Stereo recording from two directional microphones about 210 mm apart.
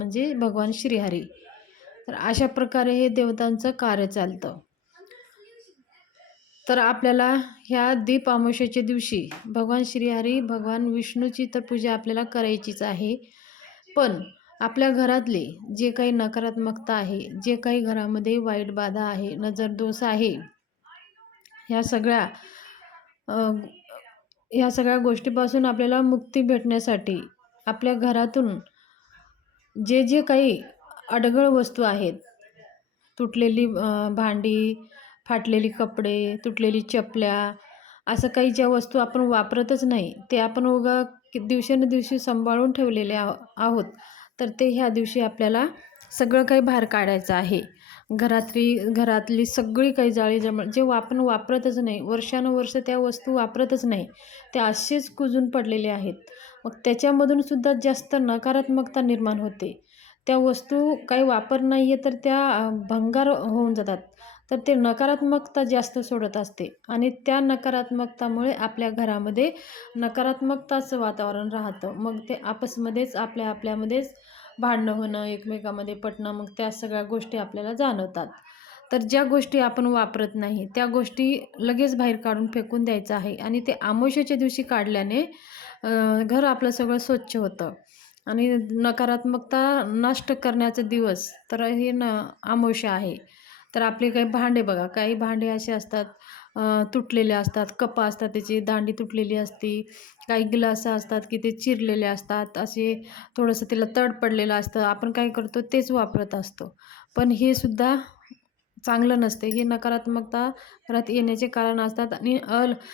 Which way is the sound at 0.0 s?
40° left (ahead or behind).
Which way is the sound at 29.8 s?
35° left (ahead or behind).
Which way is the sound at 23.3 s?
35° left (ahead or behind).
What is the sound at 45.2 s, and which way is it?
A woman's voice, 40° left (ahead or behind).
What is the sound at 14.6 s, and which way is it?
A woman's voice, 40° left (ahead or behind).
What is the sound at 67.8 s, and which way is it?
A woman's voice, 30° left (ahead or behind).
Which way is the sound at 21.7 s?
40° left (ahead or behind).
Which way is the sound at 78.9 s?
45° left (ahead or behind).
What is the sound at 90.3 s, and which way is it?
A woman's voice, 45° left (ahead or behind).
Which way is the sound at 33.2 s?
35° left (ahead or behind).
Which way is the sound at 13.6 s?
40° left (ahead or behind).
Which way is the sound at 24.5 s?
35° left (ahead or behind).